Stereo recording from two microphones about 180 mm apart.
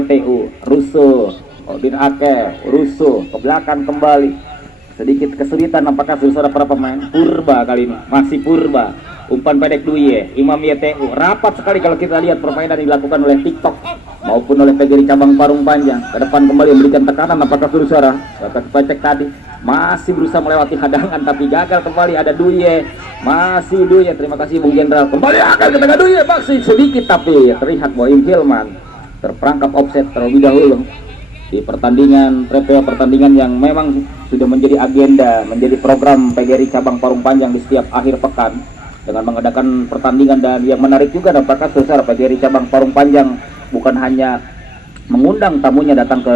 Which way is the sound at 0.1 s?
35° left (ahead or behind).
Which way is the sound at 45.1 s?
5° left (ahead or behind).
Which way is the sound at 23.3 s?
30° left (ahead or behind).